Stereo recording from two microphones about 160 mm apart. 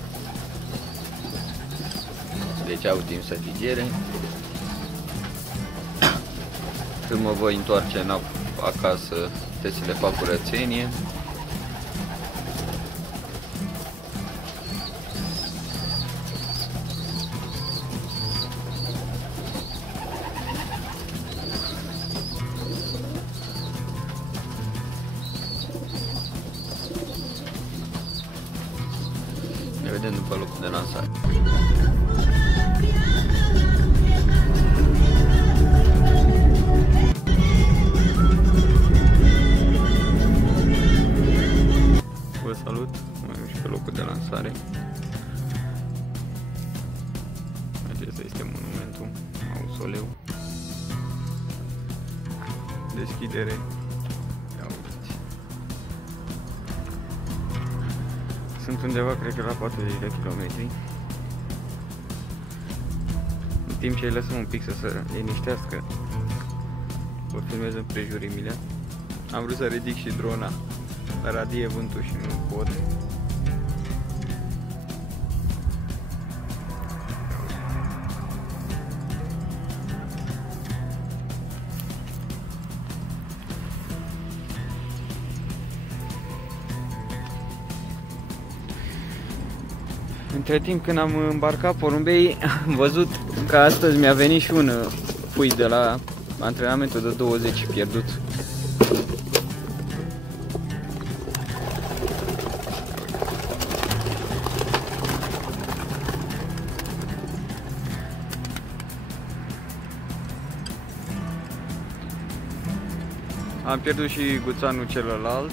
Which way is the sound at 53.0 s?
Centre (ahead or behind).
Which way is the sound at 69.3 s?
Centre (ahead or behind).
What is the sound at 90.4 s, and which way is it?
Speech, 5° left (ahead or behind).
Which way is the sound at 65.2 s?
15° left (ahead or behind).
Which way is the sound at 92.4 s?
5° left (ahead or behind).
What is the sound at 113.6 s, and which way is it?
Speech, 5° left (ahead or behind).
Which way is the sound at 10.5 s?
5° left (ahead or behind).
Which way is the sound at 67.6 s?
10° left (ahead or behind).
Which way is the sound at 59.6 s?
15° left (ahead or behind).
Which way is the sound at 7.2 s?
5° right (ahead or behind).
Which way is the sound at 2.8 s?
Centre (ahead or behind).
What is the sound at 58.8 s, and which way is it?
Speech, centre (ahead or behind).